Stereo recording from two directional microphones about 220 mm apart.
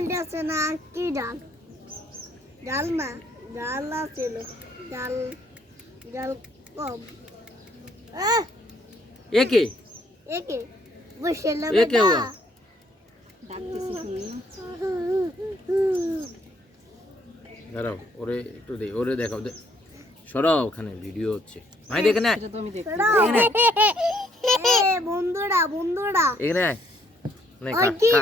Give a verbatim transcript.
আছে না কি ডাল ডাল না ডাল আছে ডাল ডাল কম একে একে বসে না একে हुआ ডাকতেছি দাঁড়াও ওরে একটু দে ওরে দেখাও দে সরাও ওখানে ভিডিও হচ্ছে ভাই দেখেন না এটা তো আমি দেখছি এ বন্ধুরা বন্ধুরা এখানে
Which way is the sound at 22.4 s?
30° right (ahead or behind).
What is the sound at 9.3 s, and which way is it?
Speech, centre (ahead or behind).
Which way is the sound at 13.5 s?
30° right (ahead or behind).